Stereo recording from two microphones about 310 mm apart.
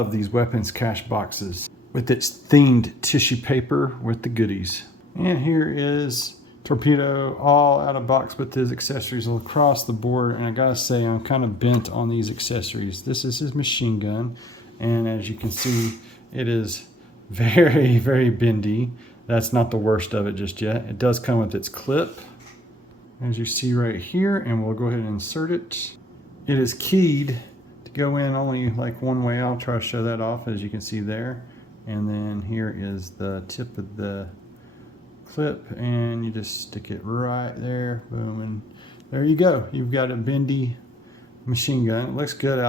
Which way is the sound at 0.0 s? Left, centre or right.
Centre.